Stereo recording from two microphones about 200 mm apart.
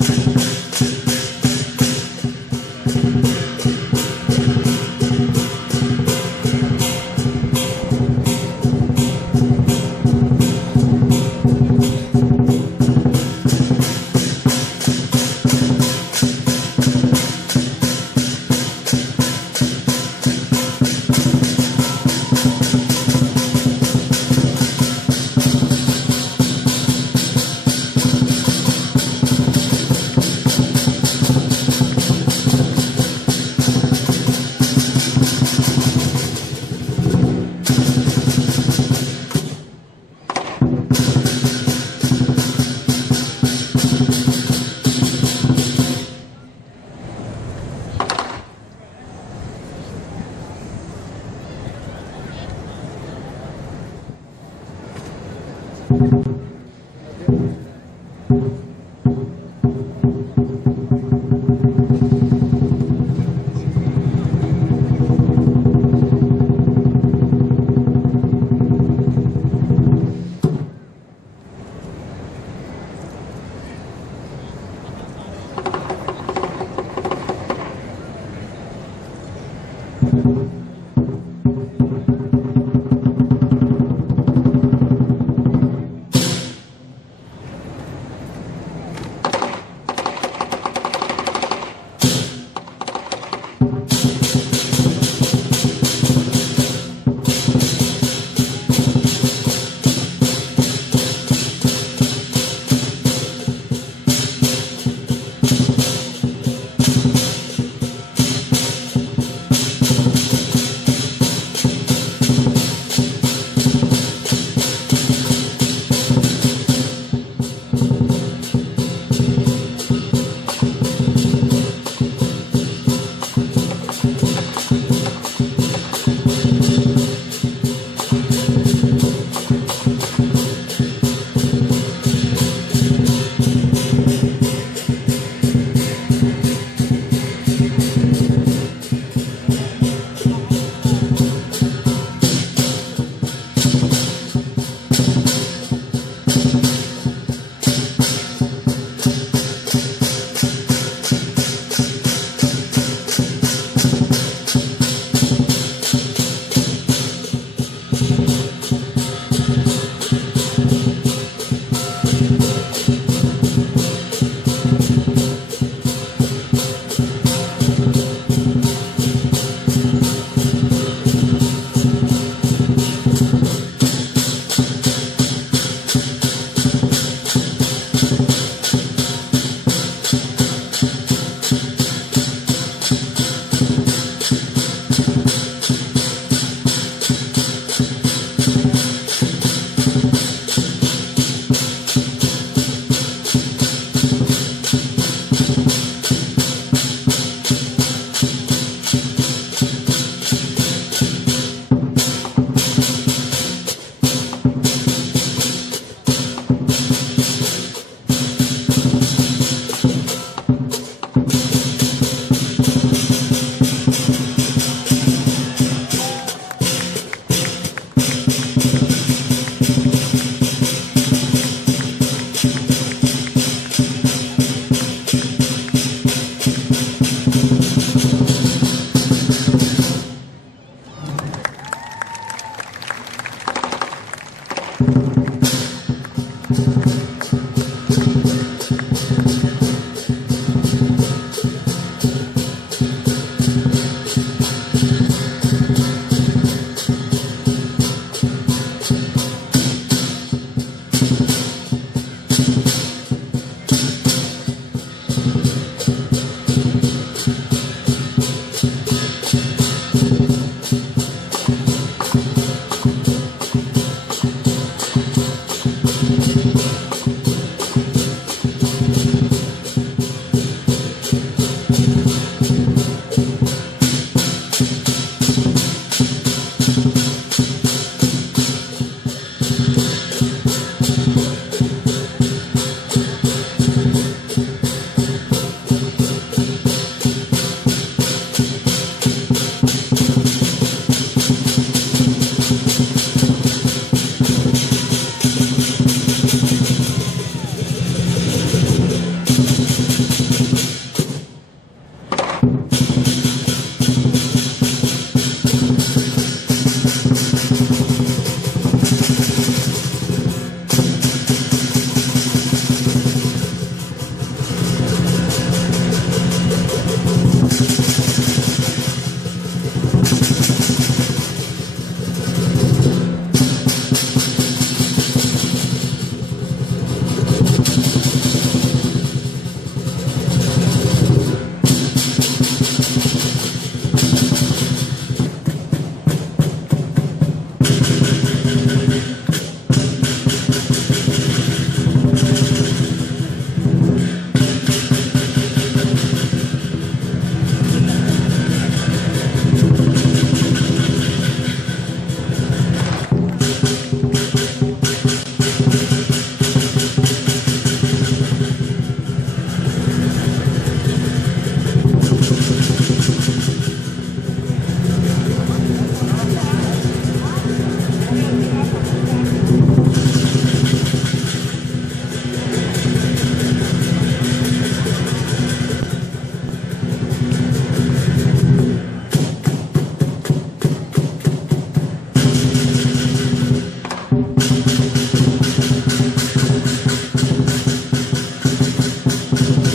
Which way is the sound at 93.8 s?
30° left (ahead or behind).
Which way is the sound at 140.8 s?
25° left (ahead or behind).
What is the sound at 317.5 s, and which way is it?
Vehicle, 15° left (ahead or behind).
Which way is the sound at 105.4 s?
30° left (ahead or behind).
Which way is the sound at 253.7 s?
20° left (ahead or behind).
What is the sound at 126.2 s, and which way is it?
Music, 25° left (ahead or behind).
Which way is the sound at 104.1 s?
30° left (ahead or behind).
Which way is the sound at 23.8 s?
15° left (ahead or behind).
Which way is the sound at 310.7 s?
15° left (ahead or behind).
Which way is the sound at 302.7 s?
30° left (ahead or behind).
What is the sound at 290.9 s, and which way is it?
Drum, 25° left (ahead or behind).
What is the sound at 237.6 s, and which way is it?
Music, 20° left (ahead or behind).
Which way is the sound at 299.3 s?
30° left (ahead or behind).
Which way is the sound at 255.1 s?
25° left (ahead or behind).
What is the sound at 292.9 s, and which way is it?
Music, 25° left (ahead or behind).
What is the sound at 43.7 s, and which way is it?
Music, 20° left (ahead or behind).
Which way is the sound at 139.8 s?
35° left (ahead or behind).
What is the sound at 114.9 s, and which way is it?
Music, 25° left (ahead or behind).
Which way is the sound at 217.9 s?
35° left (ahead or behind).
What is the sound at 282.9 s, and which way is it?
Music, 25° left (ahead or behind).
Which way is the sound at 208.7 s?
25° left (ahead or behind).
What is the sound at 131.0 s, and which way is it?
Music, 25° left (ahead or behind).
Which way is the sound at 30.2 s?
20° left (ahead or behind).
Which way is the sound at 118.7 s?
25° left (ahead or behind).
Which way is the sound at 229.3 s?
20° left (ahead or behind).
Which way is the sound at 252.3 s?
25° left (ahead or behind).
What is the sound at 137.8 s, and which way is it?
Music, 50° left (ahead or behind).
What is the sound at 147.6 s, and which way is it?
Music, 20° left (ahead or behind).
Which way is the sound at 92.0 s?
25° left (ahead or behind).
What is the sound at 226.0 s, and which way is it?
Music, 35° left (ahead or behind).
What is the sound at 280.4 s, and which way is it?
Music, 25° left (ahead or behind).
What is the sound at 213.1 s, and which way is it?
Music, 35° left (ahead or behind).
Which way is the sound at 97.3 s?
30° left (ahead or behind).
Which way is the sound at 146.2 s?
25° left (ahead or behind).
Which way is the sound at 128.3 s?
25° left (ahead or behind).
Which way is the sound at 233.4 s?
15° left (ahead or behind).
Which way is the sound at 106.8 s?
30° left (ahead or behind).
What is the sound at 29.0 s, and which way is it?
Drum, 20° left (ahead or behind).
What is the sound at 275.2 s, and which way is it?
Music, 25° left (ahead or behind).